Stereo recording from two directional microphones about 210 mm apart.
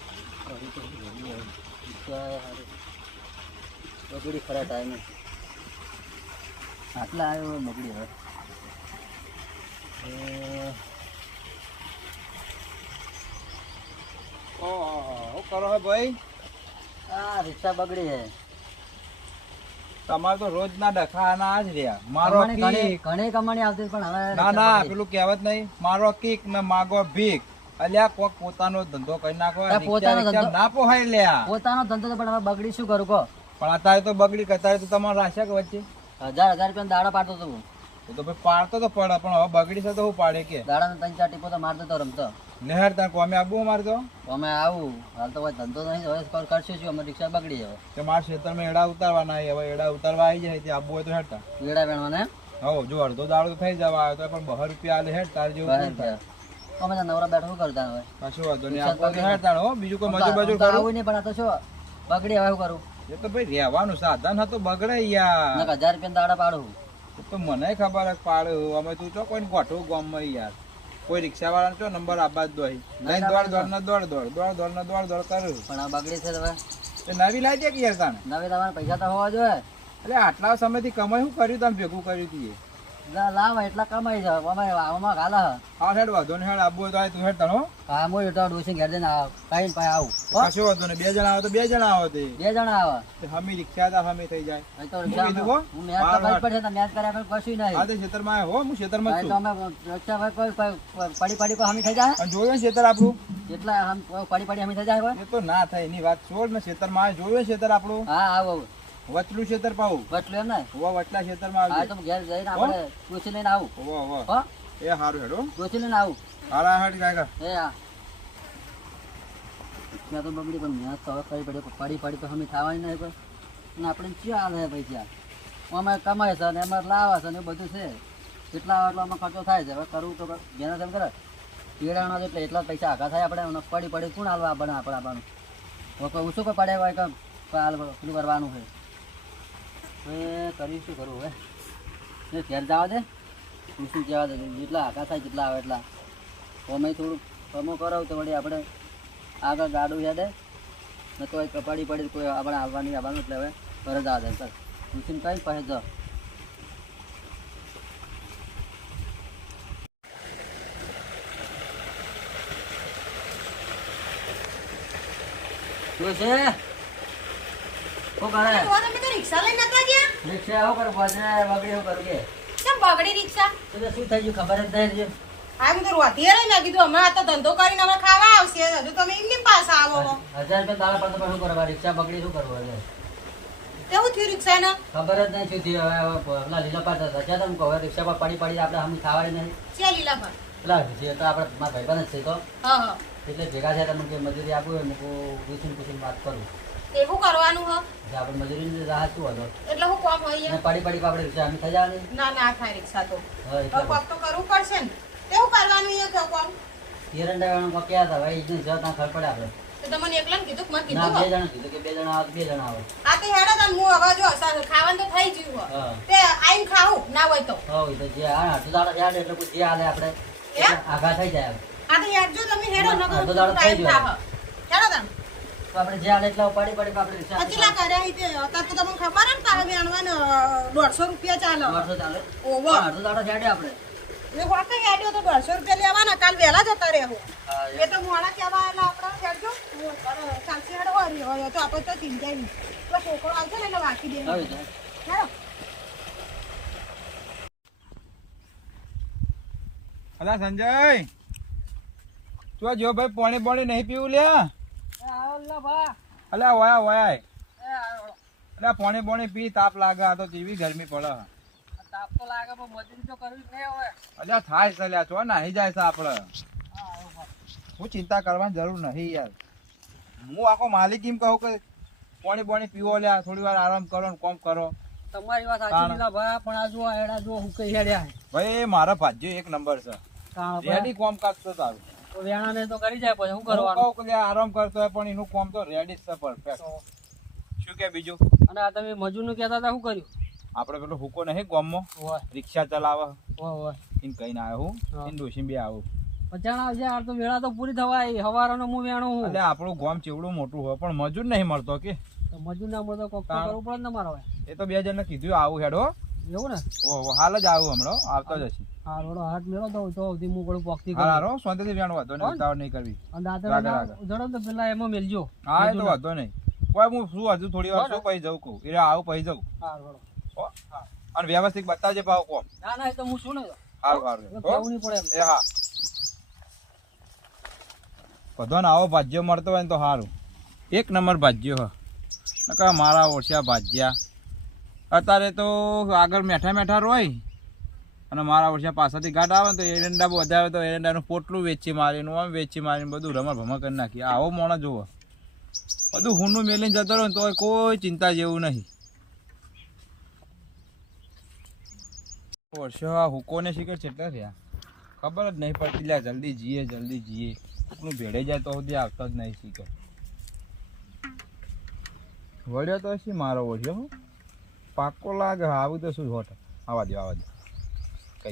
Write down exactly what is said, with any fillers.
મજૂરી ખરા ટાઈમે આટલા આવ્યો મજૂરી હવે શું કરો હે ભાઈ? આ રિક્ષા બગડી હે. તમારે તો રોજ ના ડખા ના જ રહ્યા. મારો ઘણી કમાણી આવતી પણ હવે ના ના પેલું કહેવત નહીં, મારો કીક ને માગો ભીખ. અલ્યા કોક પોતાનો ધંધો કરી નાખો. પોતાનો ધંધો ના પોહાય લ્યા. પોતાનો ધંધો તો પણ હવે બગડી શું કરું કહો? પણ અત્યારે તો બગડી અત્યારે તો તમારે રાખ્યા કે વચ્ચે હજાર હજાર રૂપિયા દાડા પાડતો હતો હું. તો ભાઈ પાડતો તો પડે પણ હવે બગડી છે તો હું પાડે કે દાડા ત્રણ ચાર ટીપો તો મારતો તો રમતો. નહેર તાર કોમે આવું મારતો કોમે આવું હાલ તો ભાઈ ધંધો નહીં હવે કરશું શું અમે રિક્ષા બગડી જાય કે મારા ખેતરમાં એડા ઉતારવાના હવે એડા ઉતારવા આવી જાય તે આબુ હોય તો હેડતા એડા વેણવાના હો જો અડધો દાડો થઈ જવા આવ્યો તો પણ બહાર રૂપિયા આલે હેડ તાર જેવું અમે તો નવરા બેઠો કરતા હવે કશું વાંધો નહીં આપો તો હેડતા હો બીજું કોઈ મજૂર બાજુ કરવું નહીં પણ આ તો શું બગડી હવે શું કરું? એ તો ભાઈ રહેવાનું સાધન હતું બગડે યાર નક હજાર રૂપિયા દાડા પાડું તો મને ખબર જ પાડ્યું અમે તું તો કોઈ ગોઠવું ગામમાં યાર કોઈ રિક્ષા વાળા તો નંબર આબાદ દોઈ નહીં દોડ દોડ ને દોડ દોડ દોડ દોડ ને દોડ દોડ કરું પણ આ બગડી છે હવે એ નવી લાવી દે કે યાર તાને નવી લાવવાના પૈસા તો હોવા જોઈએ. એટલે આટલા સમયથી કમાઈ શું કર્યું તમે ભેગું કર્યું તી લાવ એટલા કમાઈ જાવ અમે આમાં ગાલા હા હેડ વાંધો ને હેડ આબુ તો તું હેડ તણો હા મો એટા ડોસિંગ હેડ દેને આવ કાઈન પાય આવ કશો વાંધો ને બે જણા આવો તો બે જણા આવો તે બે જણા આવો તો હમી રિક્ષા દા હમી થઈ જાય આ તો રિક્ષા હું મેચ તો બસ પડે તો મેચ કર્યા પણ કશું નહીં આ તે ખેતરમાં હો હું ખેતરમાં છું તો અમે રિક્ષા ભાઈ કોઈ પડી પડી કો હમી થઈ જાય અને જોયો ખેતર આપણું કેટલા હમ પડી પડી હમી થઈ જાય એ તો ના થાય એની વાત છોડ ને ખેતરમાં જોયો ખેતર આપણું હા આવો વચલું ખેતર પાવું વચલું એમ ને ઓ વચલા ખેતરમાં આવી તો ઘેર જઈને આપણે પૂછી લઈને આવું ઓ ઓ હો એ હારું હેડો પૂછી લઈને આવું હારા હેડ કાકા એ આ ત્યાં તો બગડી પણ મેં તો કરી પડ્યો પડી પડી તો હમી થવાની નહીં કોઈ અને આપણે ક્યાં હાલ હે ભાઈ ત્યાં અમે કમાય છે ને એમાં લાવે છે ને એ બધું છે કેટલા એટલો આમાં ખર્ચો થાય છે હવે કરવું તો જેના તેમ કરે કેળાનો એટલે એટલા પૈસા આઘા થાય આપણે પડી પડી કોણ હાલવા આપણે આપણે આપણને કોઈ ઓછું કોઈ પડે હોય કે હાલ પેલું કરવાનું છે હવે કરી શું કરું હવે ઘેર જવા દે શું જવા દે જેટલા આઘા થાય જેટલા આવે એટલા અમે થોડુંક કમો કરાવું તો વળી આપણે આગળ ગાડું યાદે ને તો કપાડી પડી કોઈ આપણે આવવાની આવવાનું એટલે હવે ઘરે જવા દે સર પૂછીને કઈ પાસે જાઓ શું છે ઓ કરે તો તમે તો રિક્ષા લઈને નતા ગયા રિક્ષા હો કર બજે બગડી હો કરકે કેમ બગડી રિક્ષા તો શું થઈ ગયું ખબર જ નહીં આ તો રોતી રે મે કીધું અમે આ તો ધંધો કરીને અમે ખાવા આવશે હજુ તમે એમની પાસે આવો હજાર રૂપિયા દાડા પર તો શું કરવા રિક્ષા બગડી શું કરવો છે તેવું થયું રિક્ષા ને ખબર જ નહીં શું થયું હવે પેલા લીલા પર રજા તમ કહો રિક્ષા પર પડી પડી આપણે હમ ખાવાડી નહીં છે લીલા પર પેલા જે તો આપણે મારા ભાઈબંધ છે તો હા હા એટલે ભેગા છે તમને મજૂરી આપું હોય મૂકું વીસની પૂછીને વાત કરું એવું કરવાનું હ જે આપણે મજૂરીની રાહ શું હતો એટલે હું કોમ હોય ને પડી પડી આપણે રિક્ષા અમે થઈ જવાની ના ના થાય રિક્ષા તો હા કોમ તો કરવું પડશે ને તેવું કરવાનું એ કોમ એરંડા કો ક્યાં હતા ભાઈ ઇજને જતા ખબર પડે આપણે તો તમને એકલાને કીધું કે મત કીધું ના બે જણા કીધું કે બે જણા આવે બે જણા આવે આ તે હેડો તને હું હવે જો ખાવાનું તો થઈ ગયું હો તે આઈન ખાવું ના હોય તો હો તો જે આ તો દાડા યાદ એટલે કોઈ જે આલે આપણે આગા થઈ જાય આ તો યાદ જો તમે હેડો ન તો દાડા થઈ ગયો હેડો તમ તો આપણે જે આલે એટલે પાડી પાડી આપણે રિક્ષા અચલા કર્યા ઈ તે અત્યારે તો તમને ખબર હે ને તારે મે અણવાને દોઢસો રૂપિયા ચાલે દોઢસો ચાલે ઓવો અડધો દાડા હેડે આપણે એ વાકે હેડ્યો તો દોઢસો રૂપિયા લેવાના કાલ વેલા જતા રહેવું એ તો મોડા કેવા એટલે આપણે હેડજો ચાલસી હેડો હોય હોય તો આપણે તો ચિંતા નહીં તો છોકરો આવશે ને એટલે વાકી દે હેડો અલા સંજય તું જો ભાઈ પાણી પાણી નહીં પીવું લે અલ્લા ભા અલા વાયા વાયા અલા પાણી પાણી પી તાપ લાગે આ તો કેવી ગરમી પડે તાપ તો લાગે પણ મજૂરી તો કરવી જ નહીં હવે અલ્યા થાય છે લ્યા છો નાહી જાય છે આપણે હું ચિંતા કરવાની જરૂર નહીં યાર હું આખો માલિક એમ કહું કે પાણી પાણી પીવો લ્યા થોડી વાર આરામ કરો ને કોમ કરો તમારી વાત સાચી ના ભાઈ પણ આ જો એડા જો હું કઈ હેડ્યા ભાઈ મારા ભાજ્યો એક નંબર છે રેડી કોમ કાઢતો તારું તો વેણા ને તો કરી જાય પછી હું કરવાનું કહું કે આરામ કરતો હોય પણ એનું કોમ તો રેડી જ છે પરફેક્ટ શું કે બીજું અને આ તમે મજૂર નું કહેતા હતા શું કર્યું આપણે પેલો હુકો નહીં ગામમાં રિક્ષા ચલાવે એને કઈ ના આવ્યો હું એને ડોસી બી આવું જણાવજે આ તો વેળા તો પૂરી થવાય હવારનો હું વેણું હું એટલે આપણું ગામ ચેવડું મોટું હોય પણ મજૂર નહીં મળતો કે મજૂર ના મળતો કોક કરવું પડે ને મારો એ તો બે જણને કીધું આવું હેડો એવું ને ઓહો હાલ જ આવું હમણાં આવતો જ હશે હા રોડો હાથ મેળો તો તો સુધી હું કોણ પોકતી કરું હારો શાંતિથી વેણો વાતો ને ઉતાવળ નહીં કરવી અને દાદા જડો તો પેલા એમાં મેલજો હા એ તો વાતો નહીં કોઈ હું શું હજુ થોડી વાર શું પછી જઉં કહું એટલે આવું પછી જઉં હા રોડો હા અને વ્યવસ્થિત બતાવજે ભાવ કોમ ના ના એ તો હું શું નહીં હારું હારું કેવું નહીં પડે એ હા બધાને આવો ભાજ્યો મળતો હોય ને તો સારું એક નંબર ભાજ્યો હ નકા મારા ઓછા ભાજ્યા અત્યારે તો આગળ મેઠા મેઠા રોય અને મારા ઓછા પાછળથી ગાંઠ આવે ને તો એરંડા વધારે તો એરંડાનું પોટલું વેચી મારીનું આમ વેચી મારીને બધું રમા ભમા કરી નાખી આવો મોણસ જુઓ બધું હુંનું મેલીને જતો રહો ને તો કોઈ ચિંતા જેવું નહીં વર્ષો આ હુકોને શિખર છેટલા રહ્યા ખબર જ નહીં પડતી લ્યા જલ્દી જીએ જલ્દી જીએ કોકનું ભેળે જાય તો સુધી આવતા જ નહીં શીખર વળ્યો તો શી મારો ઓછો પાકો લાગે આવું તો શું હોટ આવા દો આવા દો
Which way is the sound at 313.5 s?
10° right (ahead or behind).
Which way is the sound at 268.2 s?
35° right (ahead or behind).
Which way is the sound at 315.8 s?
10° right (ahead or behind).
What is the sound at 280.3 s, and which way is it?
Speech, 5° left (ahead or behind).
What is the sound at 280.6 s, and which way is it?
A man's voice, 10° right (ahead or behind).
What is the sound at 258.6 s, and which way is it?
A man's voice, 35° right (ahead or behind).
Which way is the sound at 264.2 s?
25° right (ahead or behind).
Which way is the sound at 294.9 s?
Centre (ahead or behind).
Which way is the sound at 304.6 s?
30° right (ahead or behind).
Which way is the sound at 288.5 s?
5° left (ahead or behind).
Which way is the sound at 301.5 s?
5° right (ahead or behind).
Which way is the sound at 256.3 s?
35° right (ahead or behind).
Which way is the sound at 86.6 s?
15° right (ahead or behind).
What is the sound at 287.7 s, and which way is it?
A man's voice, 5° right (ahead or behind).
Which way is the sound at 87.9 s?
10° left (ahead or behind).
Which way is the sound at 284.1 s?
10° right (ahead or behind).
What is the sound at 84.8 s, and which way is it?
Speech, centre (ahead or behind).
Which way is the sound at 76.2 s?
5° left (ahead or behind).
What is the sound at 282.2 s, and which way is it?
Speech, 10° left (ahead or behind).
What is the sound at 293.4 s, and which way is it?
Speech, 5° left (ahead or behind).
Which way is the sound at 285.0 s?
35° right (ahead or behind).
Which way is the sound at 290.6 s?
35° right (ahead or behind).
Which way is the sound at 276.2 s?
15° left (ahead or behind).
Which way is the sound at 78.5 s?
Centre (ahead or behind).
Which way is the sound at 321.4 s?
10° right (ahead or behind).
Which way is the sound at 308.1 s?
10° right (ahead or behind).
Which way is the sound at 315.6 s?
30° right (ahead or behind).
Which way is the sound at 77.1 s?
10° right (ahead or behind).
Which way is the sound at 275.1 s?
15° left (ahead or behind).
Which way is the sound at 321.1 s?
35° right (ahead or behind).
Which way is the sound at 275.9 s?
15° left (ahead or behind).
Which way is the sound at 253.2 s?
30° right (ahead or behind).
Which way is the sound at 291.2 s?
5° right (ahead or behind).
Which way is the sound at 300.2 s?
5° right (ahead or behind).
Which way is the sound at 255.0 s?
40° left (ahead or behind).